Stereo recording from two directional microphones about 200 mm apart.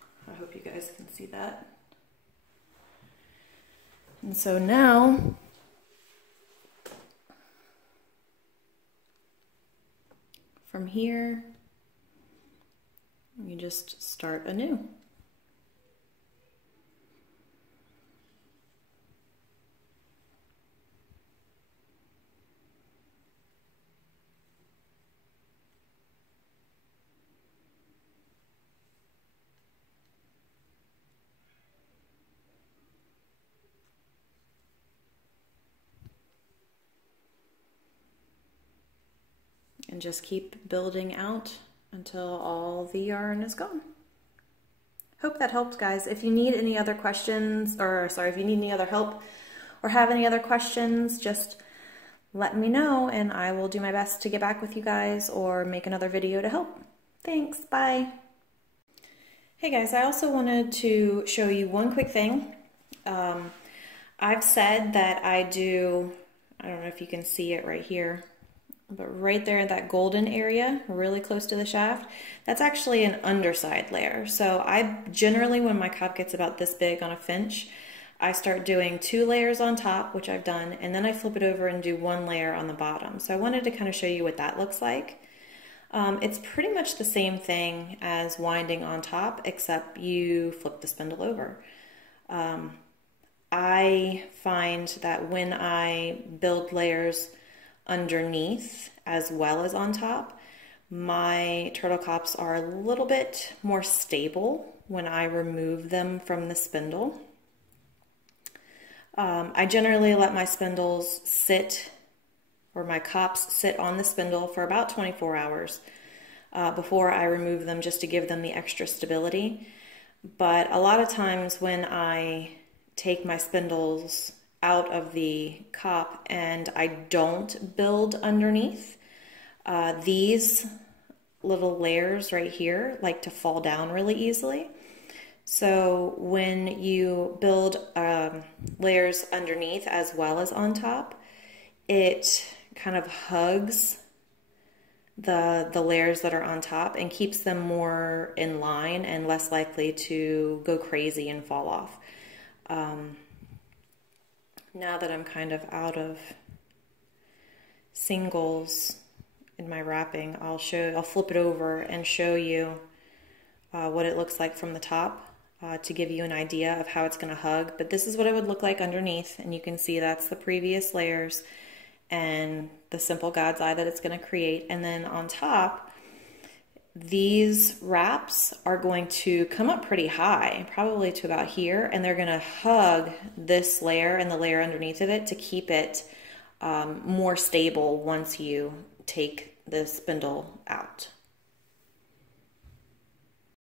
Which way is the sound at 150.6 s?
40° left (ahead or behind).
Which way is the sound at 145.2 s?
40° left (ahead or behind).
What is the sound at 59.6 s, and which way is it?
A woman's voice, 30° left (ahead or behind).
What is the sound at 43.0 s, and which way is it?
Speech, 10° left (ahead or behind).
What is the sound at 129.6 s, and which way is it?
Speech, 40° left (ahead or behind).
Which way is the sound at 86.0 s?
40° left (ahead or behind).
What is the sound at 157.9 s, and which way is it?
Speech, 40° left (ahead or behind).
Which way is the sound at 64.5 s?
40° left (ahead or behind).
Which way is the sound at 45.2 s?
15° left (ahead or behind).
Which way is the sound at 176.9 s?
40° left (ahead or behind).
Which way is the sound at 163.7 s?
40° left (ahead or behind).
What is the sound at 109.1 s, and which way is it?
Speech, 40° left (ahead or behind).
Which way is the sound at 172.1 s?
35° left (ahead or behind).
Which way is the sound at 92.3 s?
40° left (ahead or behind).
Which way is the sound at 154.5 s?
40° left (ahead or behind).